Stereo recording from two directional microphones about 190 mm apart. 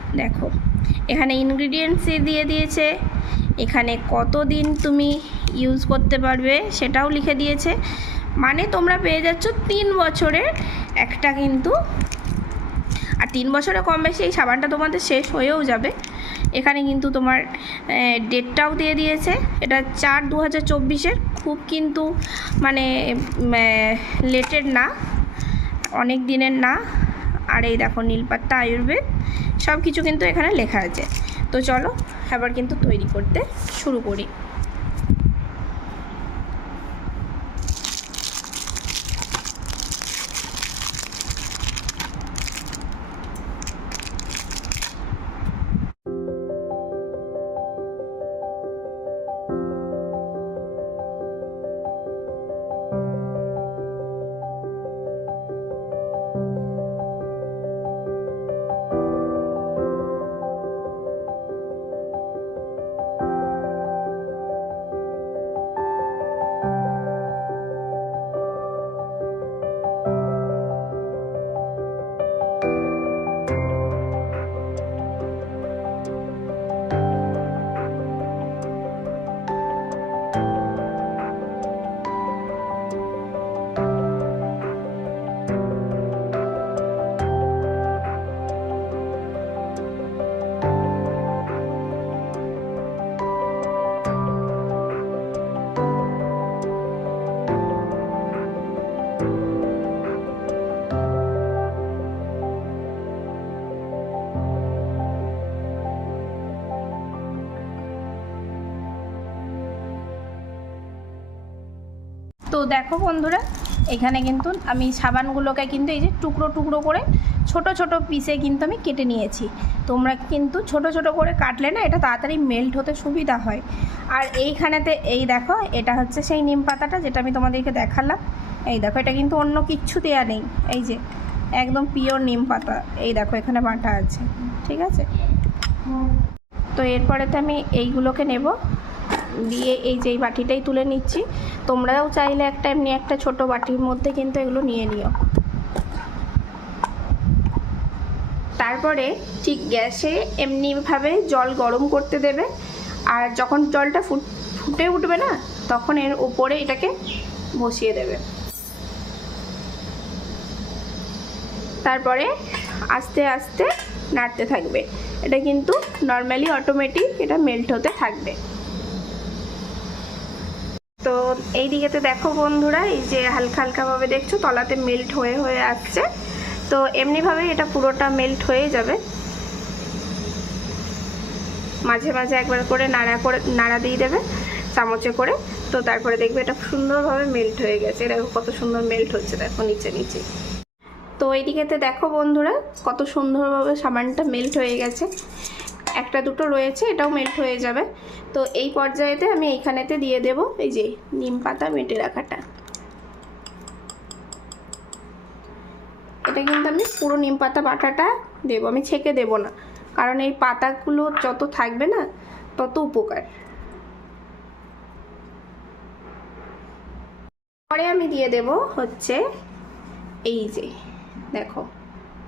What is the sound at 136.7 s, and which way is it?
A woman's voice, 5° left (ahead or behind).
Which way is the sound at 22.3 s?
Centre (ahead or behind).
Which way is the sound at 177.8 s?
5° right (ahead or behind).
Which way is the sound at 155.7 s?
Centre (ahead or behind).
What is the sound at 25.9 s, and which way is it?
Speech, centre (ahead or behind).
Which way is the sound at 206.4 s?
40° left (ahead or behind).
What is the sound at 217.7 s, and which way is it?
A woman's voice, 15° left (ahead or behind).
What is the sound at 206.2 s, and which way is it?
Dishes, 15° left (ahead or behind).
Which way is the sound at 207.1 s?
20° left (ahead or behind).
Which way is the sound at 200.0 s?
5° left (ahead or behind).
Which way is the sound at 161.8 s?
5° left (ahead or behind).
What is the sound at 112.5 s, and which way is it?
A woman's voice, 5° left (ahead or behind).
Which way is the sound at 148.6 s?
Centre (ahead or behind).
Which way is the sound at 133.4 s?
10° left (ahead or behind).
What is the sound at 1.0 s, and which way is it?
Music, centre (ahead or behind).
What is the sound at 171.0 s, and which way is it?
Speech, 10° right (ahead or behind).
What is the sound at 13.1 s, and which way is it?
Music, 5° left (ahead or behind).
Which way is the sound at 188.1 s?
Centre (ahead or behind).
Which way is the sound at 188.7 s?
10° right (ahead or behind).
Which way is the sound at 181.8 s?
Centre (ahead or behind).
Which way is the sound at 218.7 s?
5° left (ahead or behind).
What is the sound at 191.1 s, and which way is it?
A woman's voice, centre (ahead or behind).